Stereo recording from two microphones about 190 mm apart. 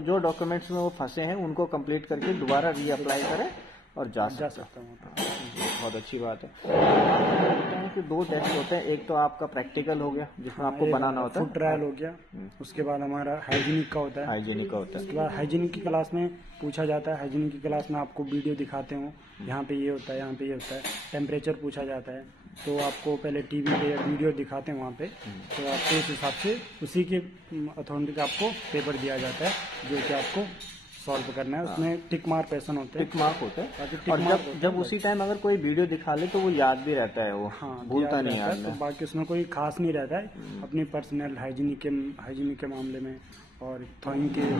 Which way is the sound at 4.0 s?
20° left (ahead or behind).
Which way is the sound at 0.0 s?
20° left (ahead or behind).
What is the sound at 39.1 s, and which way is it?
Speech, 15° right (ahead or behind).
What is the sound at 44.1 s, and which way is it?
Speech, 15° right (ahead or behind).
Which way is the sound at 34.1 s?
20° left (ahead or behind).